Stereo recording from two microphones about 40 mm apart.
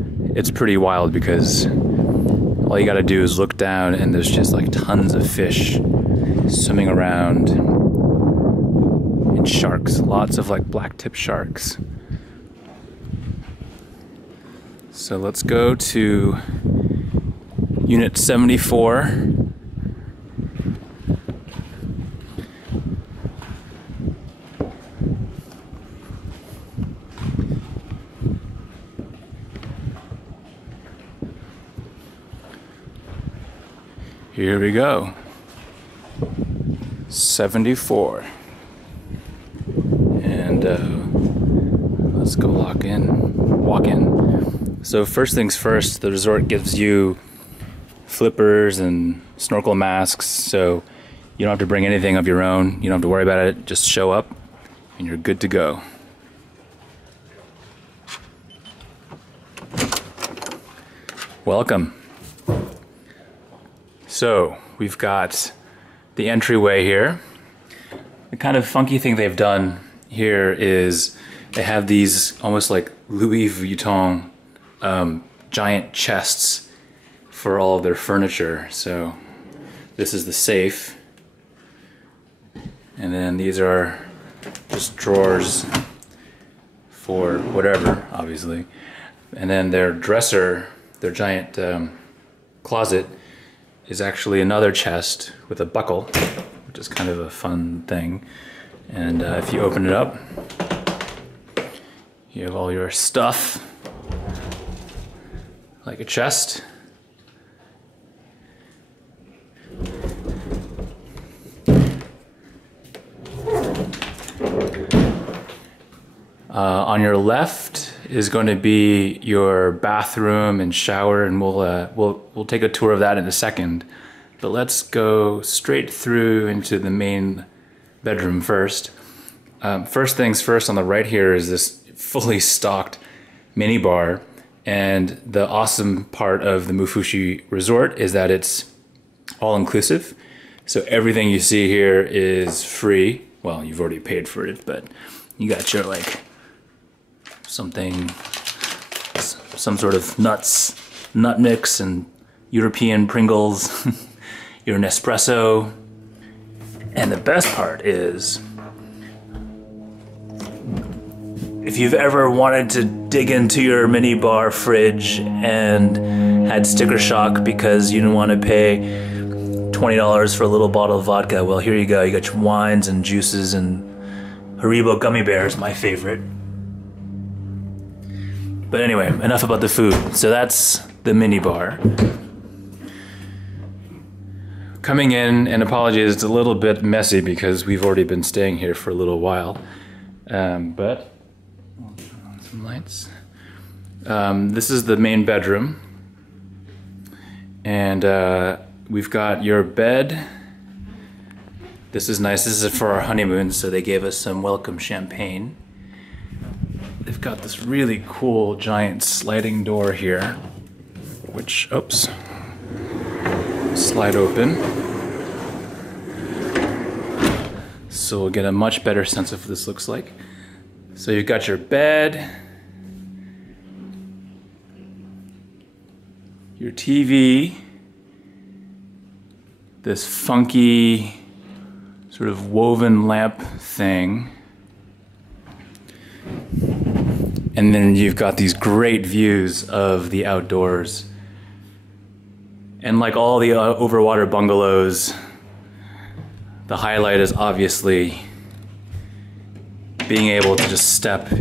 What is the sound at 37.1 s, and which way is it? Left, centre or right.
Speech, centre.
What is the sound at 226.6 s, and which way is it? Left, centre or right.
Speech, centre.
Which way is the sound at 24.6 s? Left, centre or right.
Right.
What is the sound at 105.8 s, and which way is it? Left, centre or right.
Speech, centre.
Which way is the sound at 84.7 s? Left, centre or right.
Centre.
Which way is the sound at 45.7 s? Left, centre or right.
Centre.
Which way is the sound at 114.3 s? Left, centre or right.
Centre.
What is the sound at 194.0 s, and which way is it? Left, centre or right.
Speech, centre.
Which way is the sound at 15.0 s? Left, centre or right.
Centre.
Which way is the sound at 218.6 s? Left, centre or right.
Centre.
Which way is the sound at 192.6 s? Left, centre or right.
Centre.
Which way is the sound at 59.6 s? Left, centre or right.
Centre.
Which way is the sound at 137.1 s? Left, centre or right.
Centre.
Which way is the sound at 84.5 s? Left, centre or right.
Centre.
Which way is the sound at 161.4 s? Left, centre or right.
Centre.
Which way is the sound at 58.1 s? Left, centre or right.
Centre.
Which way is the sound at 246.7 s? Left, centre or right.
Centre.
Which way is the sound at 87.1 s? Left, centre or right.
Centre.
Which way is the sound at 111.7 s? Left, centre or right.
Centre.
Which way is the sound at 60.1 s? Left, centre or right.
Centre.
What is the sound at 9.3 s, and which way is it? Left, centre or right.
Speech, centre.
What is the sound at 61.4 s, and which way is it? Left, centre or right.
Speech, centre.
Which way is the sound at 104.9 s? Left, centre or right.
Centre.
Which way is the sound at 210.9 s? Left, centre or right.
Centre.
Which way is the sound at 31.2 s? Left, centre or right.
Right.